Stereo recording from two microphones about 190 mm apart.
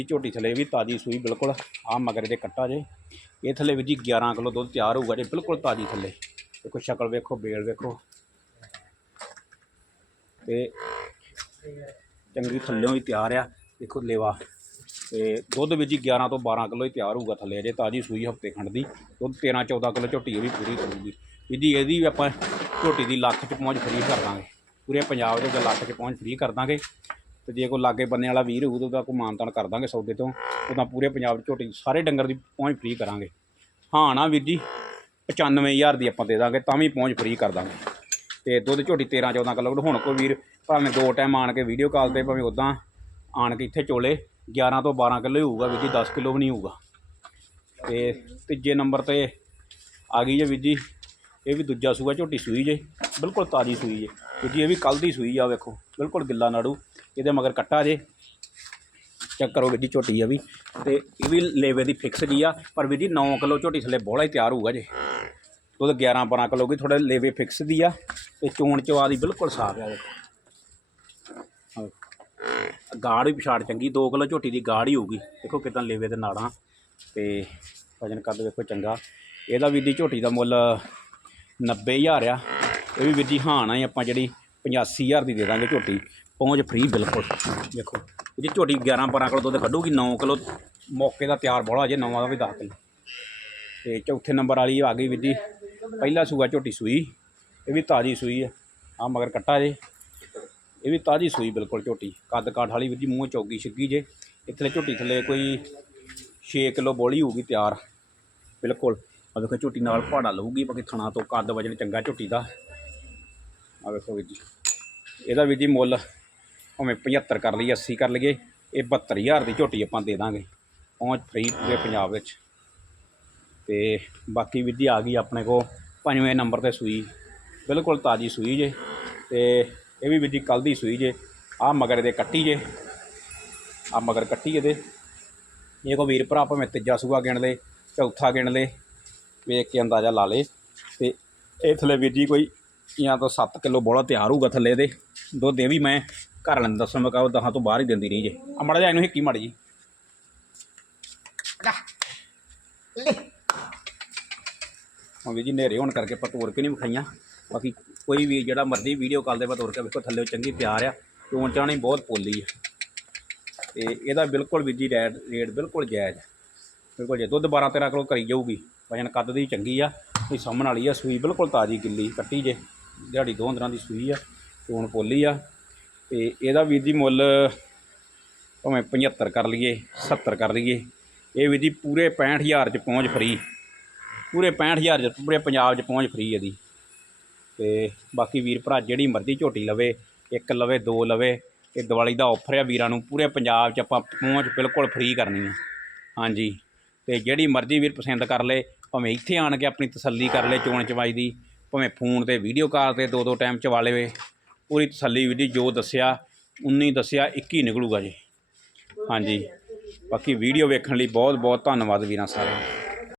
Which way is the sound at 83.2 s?
5° left (ahead or behind).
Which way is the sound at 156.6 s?
15° left (ahead or behind).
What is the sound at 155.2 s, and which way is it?
Speech, 5° left (ahead or behind).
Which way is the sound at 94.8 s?
10° left (ahead or behind).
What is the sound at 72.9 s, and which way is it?
Speech, centre (ahead or behind).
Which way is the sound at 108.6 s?
10° left (ahead or behind).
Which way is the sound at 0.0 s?
5° left (ahead or behind).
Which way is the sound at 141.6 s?
5° left (ahead or behind).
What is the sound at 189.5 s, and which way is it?
Speech, centre (ahead or behind).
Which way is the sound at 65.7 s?
Centre (ahead or behind).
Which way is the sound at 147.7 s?
20° left (ahead or behind).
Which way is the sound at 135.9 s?
5° left (ahead or behind).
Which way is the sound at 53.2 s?
25° left (ahead or behind).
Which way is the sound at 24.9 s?
5° right (ahead or behind).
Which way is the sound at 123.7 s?
Centre (ahead or behind).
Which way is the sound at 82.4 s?
60° right (ahead or behind).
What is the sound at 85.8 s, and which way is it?
Speech, 20° left (ahead or behind).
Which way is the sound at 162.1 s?
20° right (ahead or behind).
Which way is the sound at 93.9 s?
15° left (ahead or behind).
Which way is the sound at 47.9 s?
5° left (ahead or behind).